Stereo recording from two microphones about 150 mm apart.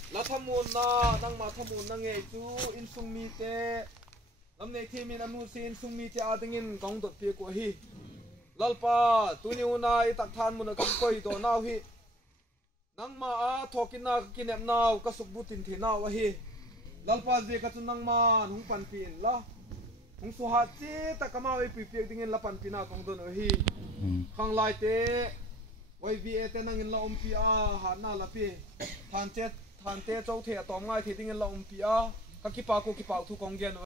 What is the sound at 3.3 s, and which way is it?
Speech, 35° right (ahead or behind).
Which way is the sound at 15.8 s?
35° right (ahead or behind).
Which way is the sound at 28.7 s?
65° right (ahead or behind).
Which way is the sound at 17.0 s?
90° right.